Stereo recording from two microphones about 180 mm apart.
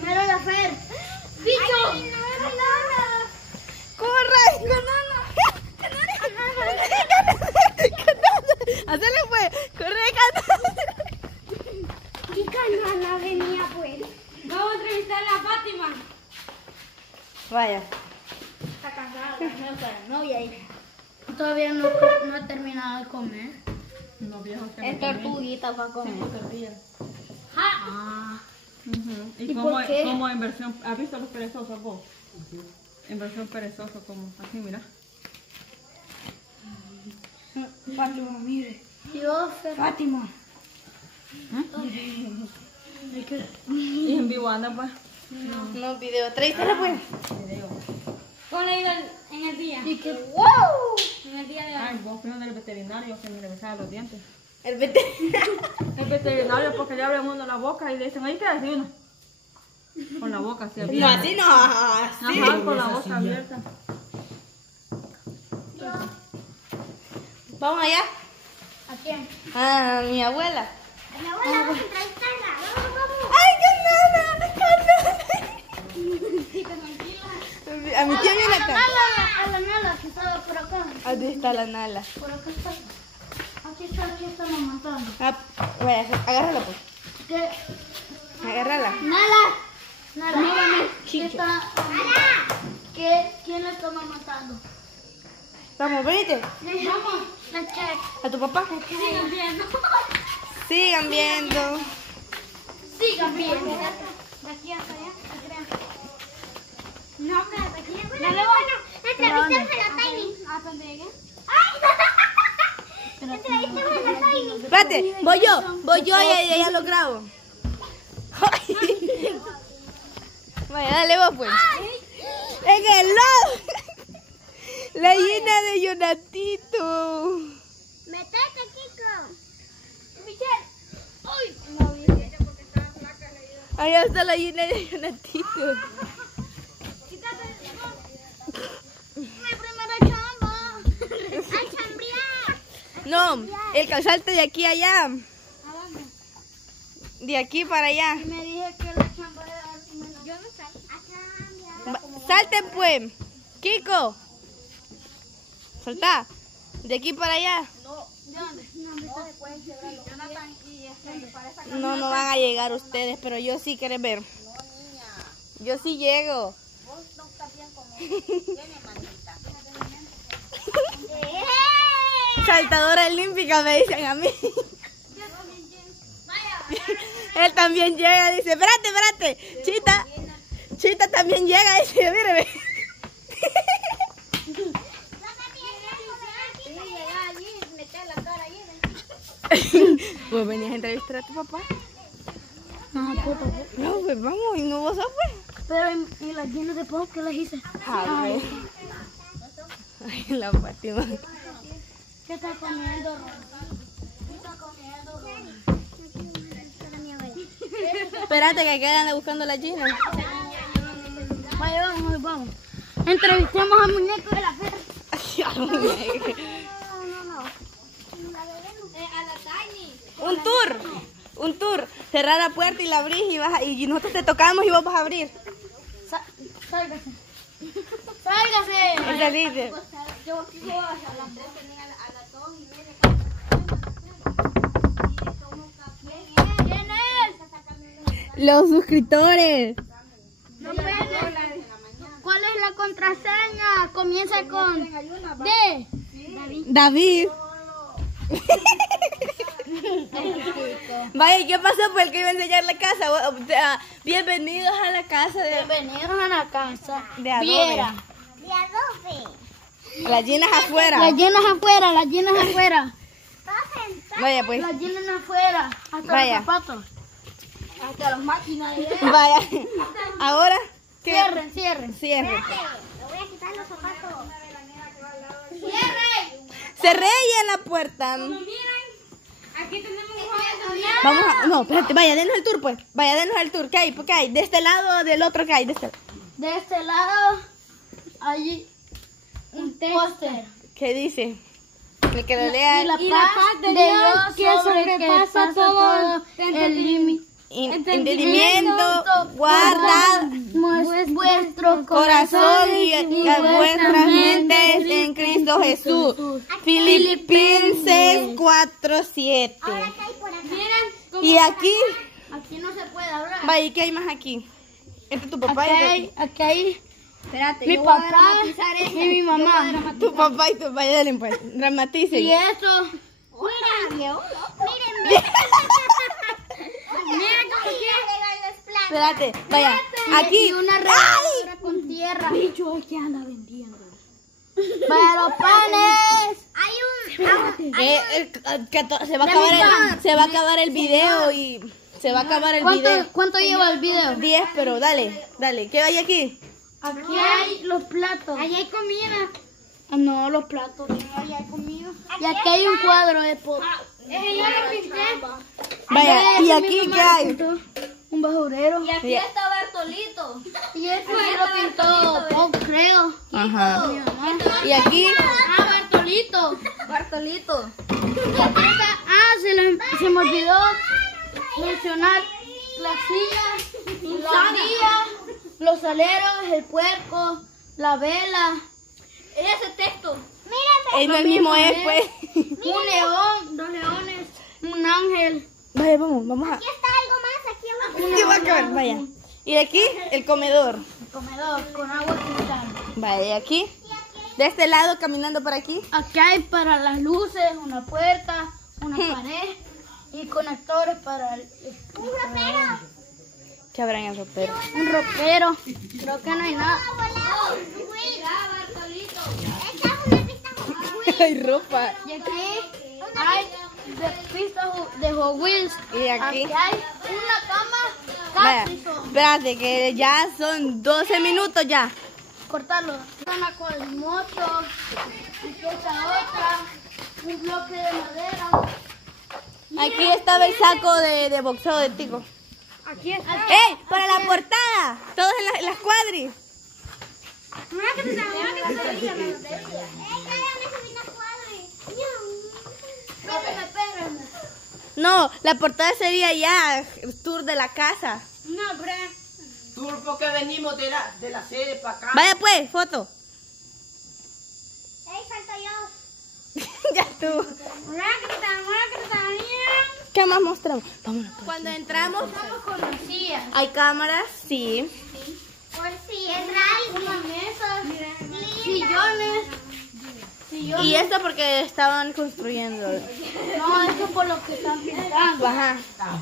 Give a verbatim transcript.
Pero la Fer. ¡Bicho! ¡Ay, no, banana! ¡Corre! ¡Banana! ¡Canana! ¡Hacele pues! ¡Corre, Canana! Y Canana venía pues. Vamos a entrevistar a la Fátima. Vaya. Está cansada, no voy a ir. Todavía no, no he terminado de comer. No, viejo, es tortuguita para comer. Sí, tortilla. Ah. Uh-huh. ¿Y, ¿Y cómo, por qué? Como en versión, ¿has visto los perezosos vos? Uh-huh. En versión perezoso, como así, mira. Fátima, mire. Dios, Fátima. ¿Eh? ¿Y en vivo anda pues? No, no video. ¿Traíste pues? Video. ¿Cómo le ha ido en el día? ¿Y qué? ¡Wow! En el día de hoy. Ay, vos fuiste el veterinario que me revisaba los dientes. El veterinario. El veterinario porque le abre el mundo la boca y le dicen, ahí queda así uno. Con la boca así abierta. No, así no. Así. Ajá, con la boca abierta. ¿Vamos allá? ¿A quién? A mi abuela. A mi abuela, vamos a entrevistarla. Vamos, vamos. ¡Ay, qué nada! ¡Qué nada! A mi tía viene acá. A la Nala, que estaba por acá. ¿Dónde está la Nala? Por acá está. Aquí está, aquí estamos montando. Ah, vaya, agárrala pues. ¿Qué? Agárrala. Nala. Nala. Nala. ¿Qué está? Nala. ¿Qué? ¿Quién la está matando? Vamos, venite. Vamos. ¿A tu papá? Sigan viendo. Sigan viendo. Sigan viendo. De aquí hasta allá. No, hombre, de aquí hasta allá. Dale, bueno. Entrevistemos a la Tiny. ¿A dónde llegué? ¡Ay! Entrevistemos a la Tiny. Espérate, voy yo. Voy yo y ya lo grabo. Vaya, dale vos pues. En el lado. La llena de Jonatito. Metete, Kiko. Michelle. Uy, no vi. Porque estaba flaca, le digo. Allá está la llena de Jonatito. Quítate el limón. Mi primera chamba. A chambrear. No, el calzarte de aquí a allá. ¿A dónde? De aquí para allá. Y me dije que la chamba era. Yo no salgo. A chambear. Salten pues. Kiko. Salta, de aquí para allá. No, ¿de dónde? No, no se pueden quebrar los Jonathan y este, para esa casa. No, no van a llegar ustedes, pero yo sí quiero ver. No, niña. Yo sí llego. Vos no estás bien como tiene manita. Saltadora olímpica me dicen a mí. Yo también llego. Vaya, él también llega, dice, espérate, espérate. Chita, Chita también llega, dice, míreme. ¿Vos venías a entrevistar a tu papá? No, pues, no, pues vamos, y no vos sos pues. Pero, ¿y las llenas de polvo qué les hice? Ay, ay, la Fátima. ¿Qué está comiendo, Ron? ¿Qué está comiendo, Ron? Espérate que quedan buscando la Gina. Vaya, vamos, vamos. Entrevistemos al muñeco de la Fer. Al muñeco. Un tour, un tour. Cerrar la puerta y la abrís y, vas a, y nosotros te tocamos y vos vas a abrir. Sa sálgase. Sálgase. Salite. Yo aquí voy a las tres, tenía a las dos y media. ¿Quién es? Los suscriptores. ¿Cuál es la contraseña? Comienza con D. David. Vaya, ¿qué pasó? ¿Por qué iba a enseñar la casa? Bienvenidos a la casa de... Bienvenidos a la casa de adobe. Viera. De adobe. Las llenas afuera. Las llenas afuera, las llenas afuera. Vaya, pues. Las llenas afuera. Hasta Vaya. los zapatos. Hasta las máquinas. De... Vaya. Ahora. Cierren, cierren. Cierren. Le voy a quitar los zapatos. Cierren. Cerré la puerta. Como miren, aquí tenemos un Vamos a, no, espérate, vaya, denos el tour pues. Vaya, denos el tour. ¿Qué hay? ¿Qué hay? De este lado o del otro que hay. De este, de este lado hay un póster. ¿Qué dice? El que lo lea. Y la, y la paz de Dios, Dios que sobrepasa todo el límite. Entendimiento, guardad vuestro corazón y, y vuestras mentes en Cristo Jesús. Filipenses cuatro siete. Y aquí, aquí no se puede hablar. Vaya, ¿y qué hay más aquí? Este es tu papá. Aquí hay, aquí hay. Espérate, mi papá y mi mamá. Tu papá y tu papá, dale pues. Dramaticen. Y eso. Miren, miren. Mira cómo quiere. Espérate, vaya. Aquí una regadera con tierra. Bicho, es que anda vendiendo. Para los panes. Hay un. Eh, eh, que se va a acabar el, se va a acabar el video y se va a acabar el ¿Cuánto, video. ¿Cuánto lleva el video? diez, pero dale, dale. ¿Qué hay aquí? Aquí hay los platos. Allí hay comida. No, los platos. No, hay comida. Y aquí hay un cuadro de pop. Ese yo lo pinté. Vaya, ¿y aquí qué hay? Un basurero. Y aquí está Bartolito. Y eso lo pintó Pop, creo. Ajá. Y aquí. Ah, Bartolito. Bartolito. Y aquí está. Ah, se, le, se me olvidó mencionar la silla, la silla, los aleros, el puerco, la vela. Ese texto. Es lo mismo es, pues. Un león, dos leones, un ángel. Vaya, vamos, vamos a. Aquí está algo más, aquí abajo. ¿Qué va a caber? Vaya. Y aquí, el comedor. El comedor, con agua cristal. Vaya, y aquí. De este lado, caminando por aquí. Aquí hay para las luces, una puerta, una pared y conectores para el. Un ropero. ¿Qué habrá en el ropero? Un ropero. Creo que no hay nada. Hay ropa. Y aquí hay de pistas de Hot Wheels. Y aquí, aquí hay una cama. Vaya, espérate, que ya son doce minutos ya. Cortarlo. Una con el moto. Y esta otra. Un bloque de madera. Aquí estaba el saco de, de boxeo de Tico. Aquí está. ¡Ey! Para la portada. Todos en, la, en las cuadris. Mira que te mira que te salía. No, la portada sería ya el tour de la casa. No, pero... Tour porque venimos de la, de la sede para acá. Vaya pues, foto. Ey, falta yo. Ya tú. ¿Qué más mostramos? Vámonos. Cuando entramos, estamos con las sillas. ¿Hay cámaras? Sí. Sí. Por si entra alguna mesa, sillones. Y esto porque estaban construyendo. No, esto por lo que están pintando. Ajá.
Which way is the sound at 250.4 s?
5° left (ahead or behind).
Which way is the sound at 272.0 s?
25° left (ahead or behind).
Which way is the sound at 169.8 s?
10° left (ahead or behind).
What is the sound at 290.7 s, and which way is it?
Speech, 5° left (ahead or behind).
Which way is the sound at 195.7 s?
15° left (ahead or behind).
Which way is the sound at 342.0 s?
25° left (ahead or behind).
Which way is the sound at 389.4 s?
10° left (ahead or behind).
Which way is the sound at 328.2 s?
50° right (ahead or behind).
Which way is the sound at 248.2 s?
15° left (ahead or behind).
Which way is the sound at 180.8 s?
15° left (ahead or behind).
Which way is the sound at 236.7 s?
30° right (ahead or behind).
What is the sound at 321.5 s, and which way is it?
A woman's voice, 30° left (ahead or behind).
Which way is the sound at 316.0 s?
50° left (ahead or behind).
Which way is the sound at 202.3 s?
Centre (ahead or behind).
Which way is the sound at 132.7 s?
50° left (ahead or behind).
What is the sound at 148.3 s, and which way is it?
Child singing, 10° left (ahead or behind).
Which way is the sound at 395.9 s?
65° right (ahead or behind).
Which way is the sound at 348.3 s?
70° left (ahead or behind).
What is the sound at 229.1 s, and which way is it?
Speech, 10° left (ahead or behind).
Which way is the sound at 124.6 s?
5° left (ahead or behind).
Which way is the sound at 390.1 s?
30° left (ahead or behind).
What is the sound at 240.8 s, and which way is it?
Children playing, 15° right (ahead or behind).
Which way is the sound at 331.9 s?
15° left (ahead or behind).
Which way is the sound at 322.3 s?
55° left (ahead or behind).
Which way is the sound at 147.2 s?
Centre (ahead or behind).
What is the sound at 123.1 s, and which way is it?
A child's voice, 5° left (ahead or behind).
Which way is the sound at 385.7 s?
20° left (ahead or behind).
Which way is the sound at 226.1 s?
15° left (ahead or behind).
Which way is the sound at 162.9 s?
25° left (ahead or behind).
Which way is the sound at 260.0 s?
20° left (ahead or behind).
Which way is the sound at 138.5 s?
Centre (ahead or behind).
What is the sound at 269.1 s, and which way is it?
Speech, 20° left (ahead or behind).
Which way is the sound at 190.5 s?
5° right (ahead or behind).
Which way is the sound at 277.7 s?
15° right (ahead or behind).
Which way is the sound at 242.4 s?
20° right (ahead or behind).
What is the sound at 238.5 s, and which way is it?
Speech, 55° left (ahead or behind).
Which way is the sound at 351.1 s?
20° left (ahead or behind).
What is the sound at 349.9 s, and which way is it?
A child's voice, 45° left (ahead or behind).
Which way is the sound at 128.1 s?
65° right (ahead or behind).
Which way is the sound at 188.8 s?
5° right (ahead or behind).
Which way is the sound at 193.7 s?
30° left (ahead or behind).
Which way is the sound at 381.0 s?
10° left (ahead or behind).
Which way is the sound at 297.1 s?
5° left (ahead or behind).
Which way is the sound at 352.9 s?
45° left (ahead or behind).